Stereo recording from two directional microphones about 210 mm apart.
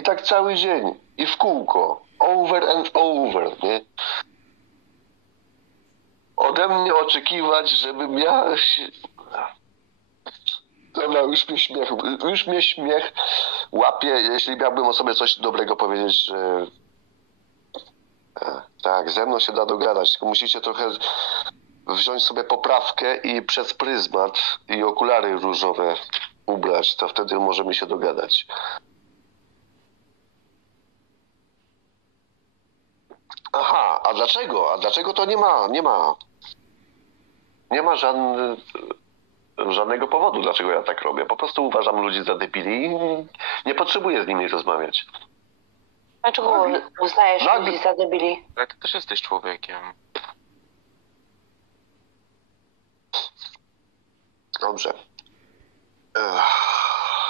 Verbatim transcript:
I tak cały dzień. I w kółko. Over and over, nie? Ode mnie oczekiwać, żebym ja się... Dobra, już mnie śmiech, już mnie śmiech łapie, jeśli miałbym o sobie coś dobrego powiedzieć, że tak, ze mną się da dogadać, tylko musicie trochę wziąć sobie poprawkę i przez pryzmat i okulary różowe ubrać, to wtedy możemy się dogadać. Aha, a dlaczego? A dlaczego to nie ma, nie ma, nie ma żadnych... żadnego powodu, dlaczego ja tak robię. Po prostu uważam ludzi za debili i nie potrzebuję z nimi rozmawiać. Dlaczego uznajesz Nag... ludzi za debili? Ale ty też jesteś człowiekiem. Dobrze. Ech.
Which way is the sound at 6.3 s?
45° right (ahead or behind).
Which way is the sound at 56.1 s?
50° right (ahead or behind).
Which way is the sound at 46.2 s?
45° right (ahead or behind).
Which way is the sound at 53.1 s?
45° right (ahead or behind).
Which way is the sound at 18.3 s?
40° right (ahead or behind).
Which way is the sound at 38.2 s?
45° right (ahead or behind).